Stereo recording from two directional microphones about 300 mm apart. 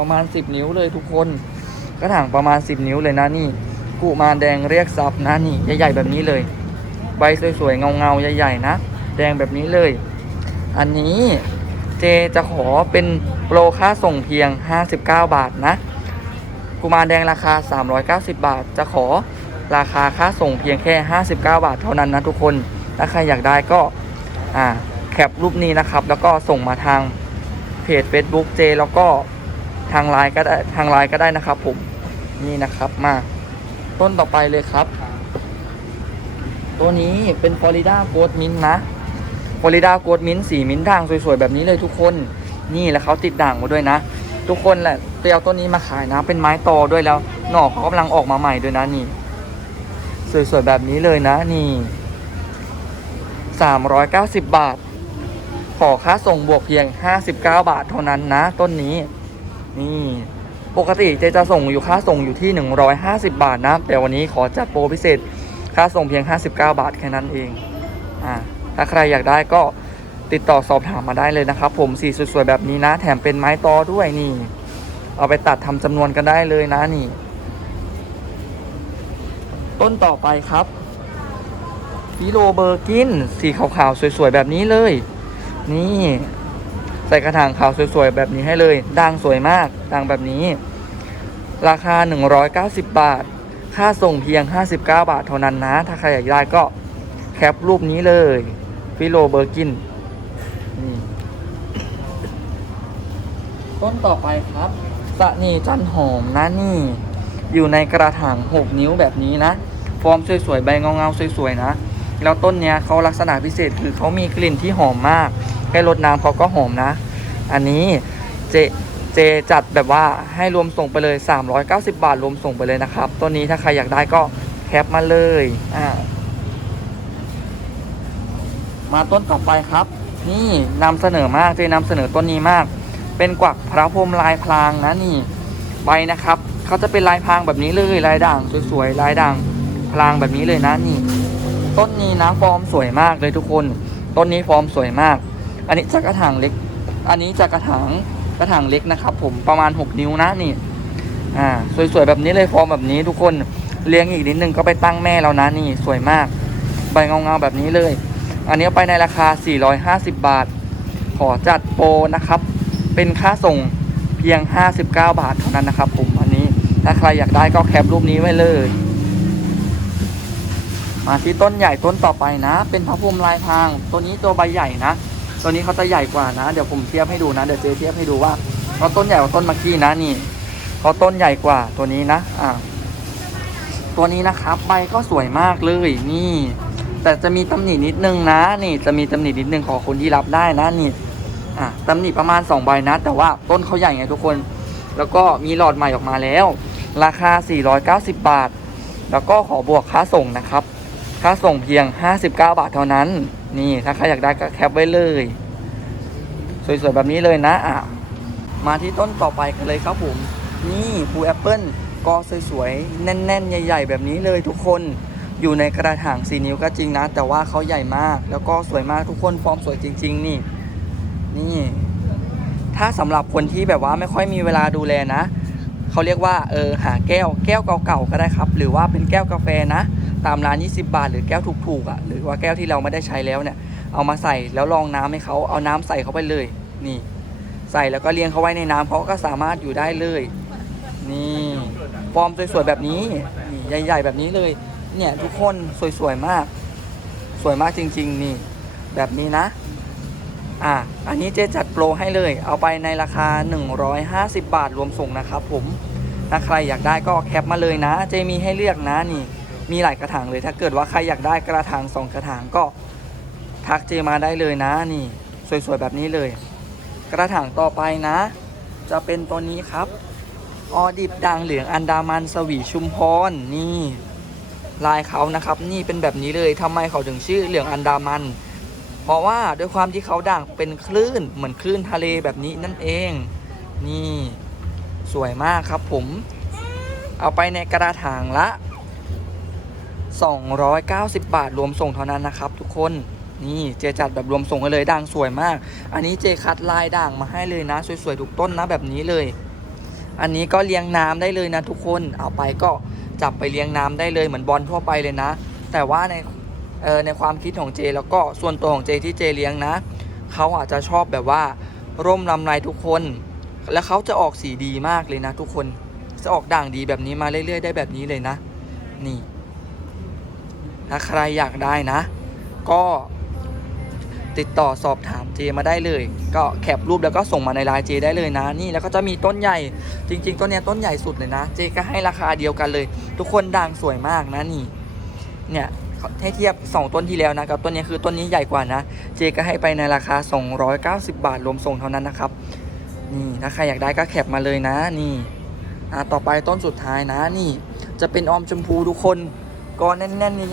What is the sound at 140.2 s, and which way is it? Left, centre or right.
Speech, centre.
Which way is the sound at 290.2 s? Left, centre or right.
Centre.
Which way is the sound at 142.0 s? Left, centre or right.
Centre.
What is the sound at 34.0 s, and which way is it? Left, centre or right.
Speech, centre.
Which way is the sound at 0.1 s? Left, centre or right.
Centre.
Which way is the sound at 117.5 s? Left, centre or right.
Centre.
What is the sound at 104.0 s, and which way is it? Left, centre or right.
Speech, centre.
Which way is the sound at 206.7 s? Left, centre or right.
Centre.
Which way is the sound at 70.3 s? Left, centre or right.
Centre.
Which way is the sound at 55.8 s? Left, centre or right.
Centre.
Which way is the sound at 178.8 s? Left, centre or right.
Centre.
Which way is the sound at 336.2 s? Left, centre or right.
Centre.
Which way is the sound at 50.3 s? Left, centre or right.
Centre.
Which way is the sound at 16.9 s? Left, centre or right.
Centre.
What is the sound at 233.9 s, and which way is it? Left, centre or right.
Speech, centre.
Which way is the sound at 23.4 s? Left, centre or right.
Centre.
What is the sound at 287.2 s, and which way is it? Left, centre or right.
Speech, centre.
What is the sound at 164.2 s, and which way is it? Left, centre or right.
Speech, centre.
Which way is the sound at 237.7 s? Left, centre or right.
Centre.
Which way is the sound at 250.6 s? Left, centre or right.
Centre.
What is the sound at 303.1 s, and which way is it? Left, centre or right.
Speech, centre.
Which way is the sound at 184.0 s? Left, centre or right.
Centre.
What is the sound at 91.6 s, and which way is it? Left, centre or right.
Speech, centre.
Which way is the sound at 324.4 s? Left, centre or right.
Centre.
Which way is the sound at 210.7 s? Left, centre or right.
Centre.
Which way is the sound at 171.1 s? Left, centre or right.
Centre.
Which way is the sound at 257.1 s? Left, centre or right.
Centre.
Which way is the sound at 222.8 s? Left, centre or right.
Centre.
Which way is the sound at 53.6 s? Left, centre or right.
Centre.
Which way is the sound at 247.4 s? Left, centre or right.
Centre.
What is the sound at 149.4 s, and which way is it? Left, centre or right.
Speech, centre.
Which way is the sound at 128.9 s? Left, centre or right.
Centre.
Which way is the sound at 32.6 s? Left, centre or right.
Centre.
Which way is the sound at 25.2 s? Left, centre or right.
Centre.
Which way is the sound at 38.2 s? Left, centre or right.
Centre.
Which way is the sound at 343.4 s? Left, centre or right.
Centre.